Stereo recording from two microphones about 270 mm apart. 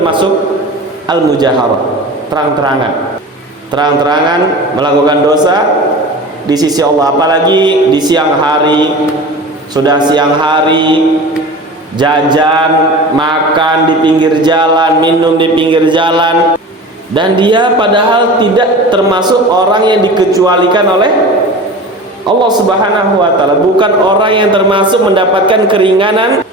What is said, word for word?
masuk al-mujaharah, terang-terangan. Terang-terangan melakukan dosa di sisi Allah, apalagi di siang hari. Sudah siang hari, jajan, makan di pinggir jalan, minum di pinggir jalan, dan dia padahal tidak termasuk orang yang dikecualikan oleh Allah Subhanahu wa ta'ala, bukan orang yang termasuk mendapatkan keringanan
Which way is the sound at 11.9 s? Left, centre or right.
Centre.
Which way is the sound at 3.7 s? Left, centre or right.
Centre.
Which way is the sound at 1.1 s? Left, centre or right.
Centre.